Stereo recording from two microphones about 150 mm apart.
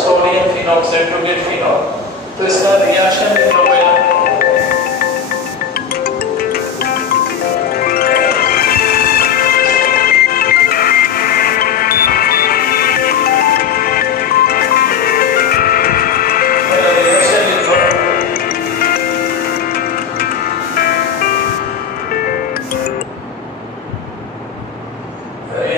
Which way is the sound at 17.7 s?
80° left.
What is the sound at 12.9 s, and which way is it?
Music, 80° left.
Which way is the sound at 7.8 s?
75° left (ahead or behind).